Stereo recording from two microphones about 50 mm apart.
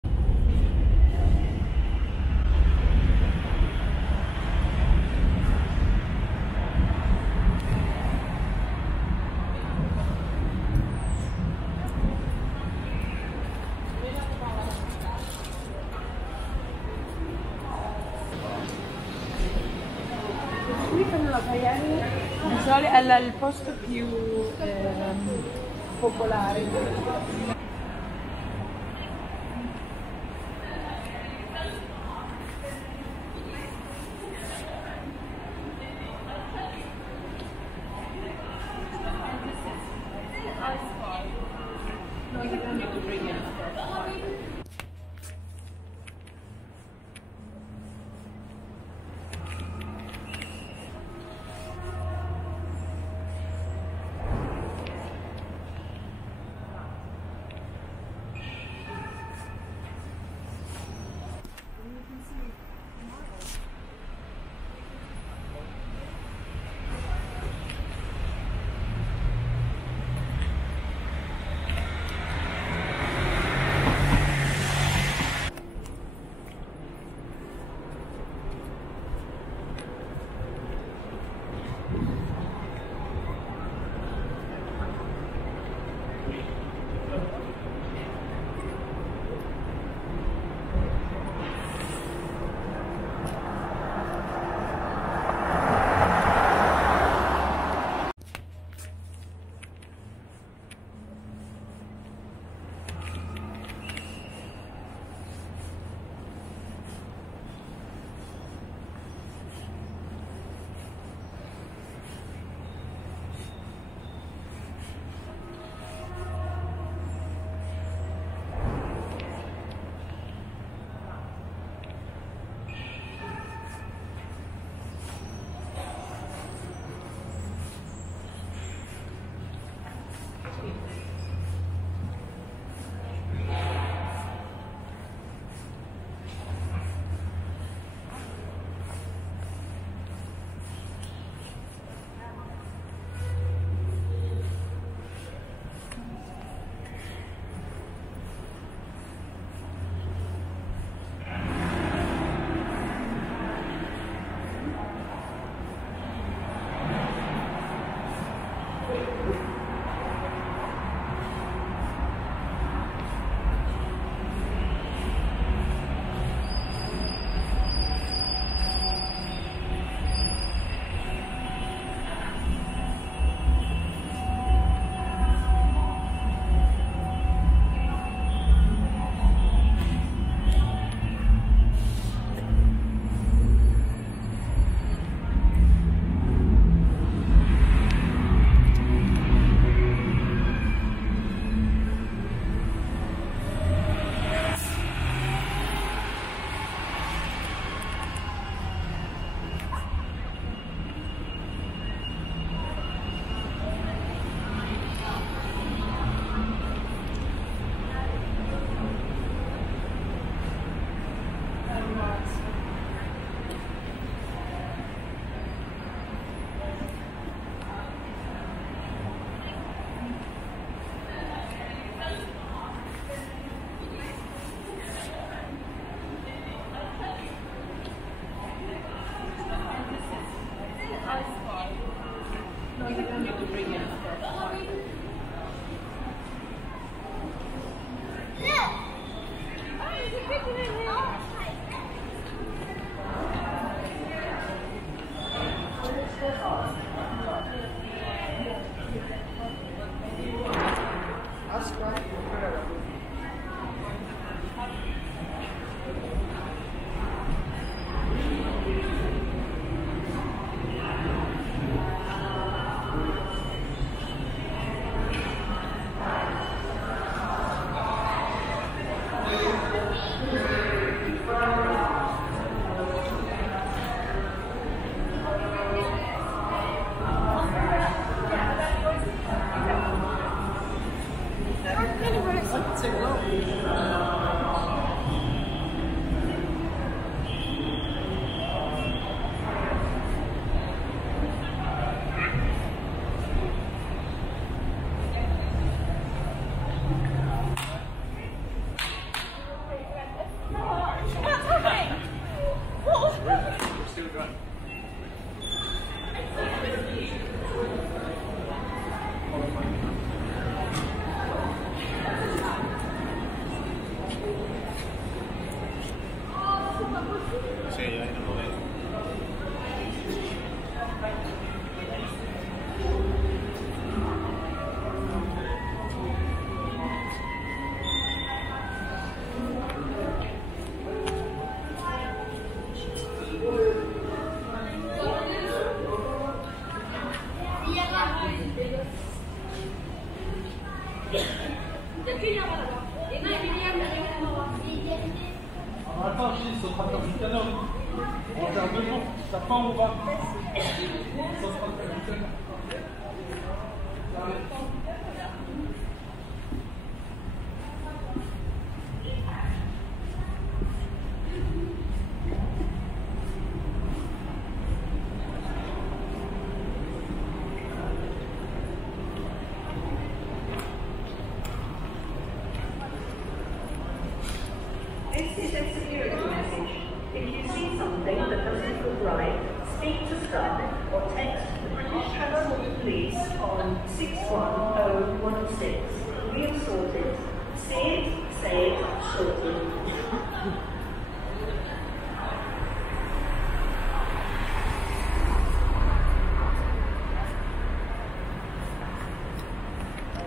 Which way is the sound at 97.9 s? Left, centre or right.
Right.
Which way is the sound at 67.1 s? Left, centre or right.
Centre.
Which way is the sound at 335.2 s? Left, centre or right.
Right.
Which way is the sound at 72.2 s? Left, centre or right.
Centre.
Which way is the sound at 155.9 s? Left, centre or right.
Right.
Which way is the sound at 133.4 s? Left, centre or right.
Right.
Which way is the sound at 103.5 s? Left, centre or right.
Left.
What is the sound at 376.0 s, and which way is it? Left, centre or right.
Chatter, right.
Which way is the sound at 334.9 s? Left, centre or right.
Right.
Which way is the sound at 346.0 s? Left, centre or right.
Right.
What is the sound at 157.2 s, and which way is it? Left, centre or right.
Vehicle, right.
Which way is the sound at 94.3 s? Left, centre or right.
Centre.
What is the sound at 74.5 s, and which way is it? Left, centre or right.
Vehicle, centre.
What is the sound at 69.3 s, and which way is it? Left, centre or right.
Vehicle, right.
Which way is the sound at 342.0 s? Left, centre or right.
Right.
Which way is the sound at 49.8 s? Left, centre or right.
Left.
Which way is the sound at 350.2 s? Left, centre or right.
Right.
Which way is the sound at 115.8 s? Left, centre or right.
Left.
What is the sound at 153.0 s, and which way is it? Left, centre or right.
Vehicle, centre.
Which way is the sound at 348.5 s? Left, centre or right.
Right.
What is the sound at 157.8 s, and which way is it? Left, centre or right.
Vehicle, right.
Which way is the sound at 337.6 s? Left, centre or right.
Right.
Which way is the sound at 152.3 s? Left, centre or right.
Centre.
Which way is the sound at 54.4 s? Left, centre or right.
Right.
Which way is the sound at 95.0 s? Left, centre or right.
Centre.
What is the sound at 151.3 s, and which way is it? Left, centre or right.
Vehicle, centre.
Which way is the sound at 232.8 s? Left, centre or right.
Left.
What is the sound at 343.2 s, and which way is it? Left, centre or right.
Chatter, right.